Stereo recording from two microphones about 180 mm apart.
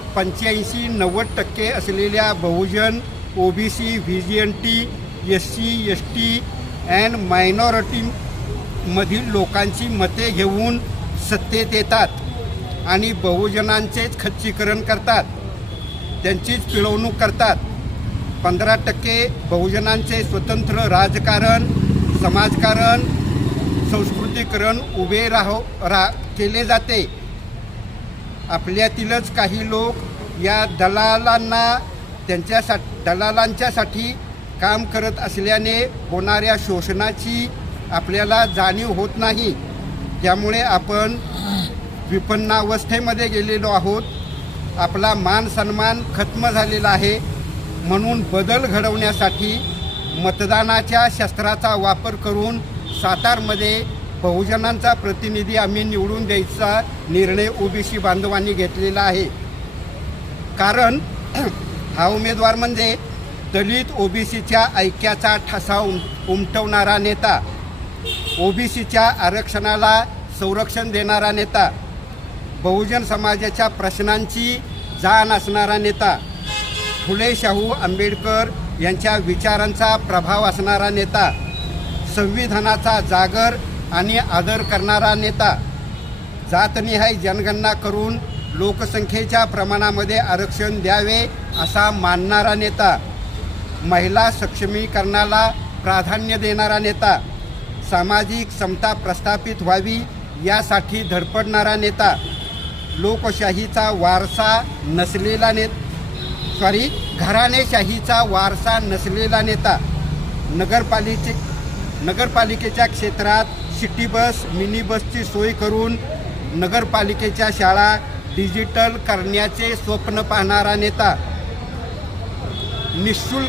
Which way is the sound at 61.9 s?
20° right (ahead or behind).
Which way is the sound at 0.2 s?
20° right (ahead or behind).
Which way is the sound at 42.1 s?
20° right (ahead or behind).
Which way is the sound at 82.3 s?
15° right (ahead or behind).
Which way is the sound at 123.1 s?
20° right (ahead or behind).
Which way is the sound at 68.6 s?
20° right (ahead or behind).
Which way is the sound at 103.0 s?
20° right (ahead or behind).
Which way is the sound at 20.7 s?
15° right (ahead or behind).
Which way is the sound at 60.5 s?
20° right (ahead or behind).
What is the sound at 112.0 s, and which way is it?
Speech, 15° right (ahead or behind).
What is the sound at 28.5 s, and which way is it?
A man's voice, 15° right (ahead or behind).